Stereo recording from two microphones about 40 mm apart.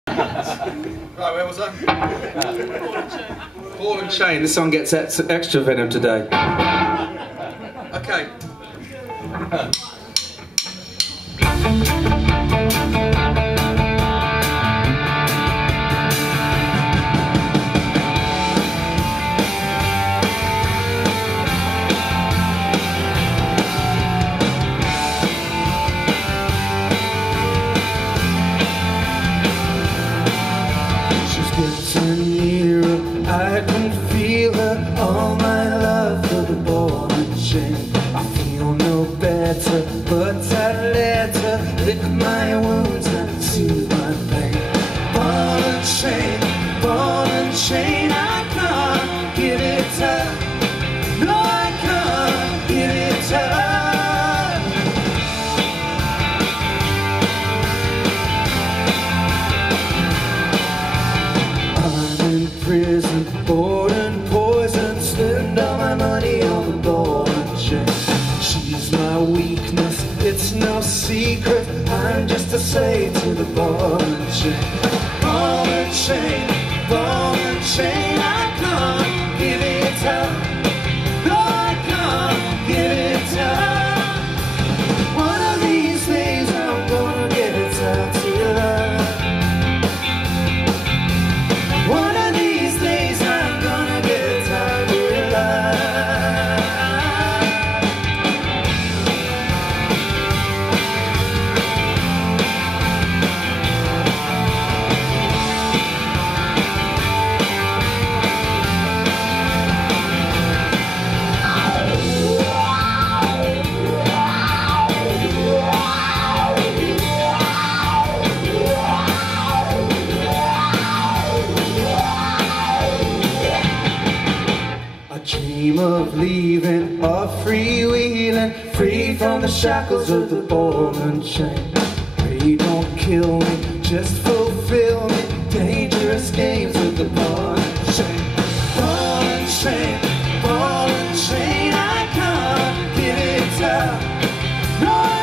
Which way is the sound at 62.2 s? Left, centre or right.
Centre.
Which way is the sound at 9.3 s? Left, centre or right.
Centre.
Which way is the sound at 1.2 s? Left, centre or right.
Centre.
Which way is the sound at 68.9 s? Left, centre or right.
Centre.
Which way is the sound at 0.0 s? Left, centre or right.
Centre.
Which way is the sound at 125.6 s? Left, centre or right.
Centre.